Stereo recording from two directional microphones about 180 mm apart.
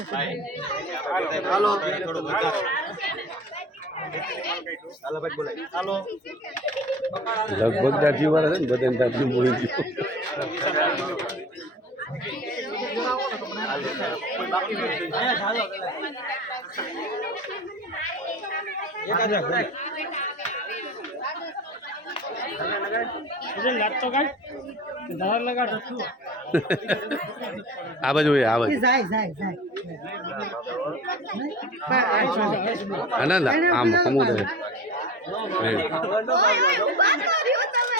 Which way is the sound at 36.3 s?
70° right (ahead or behind).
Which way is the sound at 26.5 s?
10° right (ahead or behind).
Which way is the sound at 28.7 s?
75° right (ahead or behind).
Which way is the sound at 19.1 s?
50° left (ahead or behind).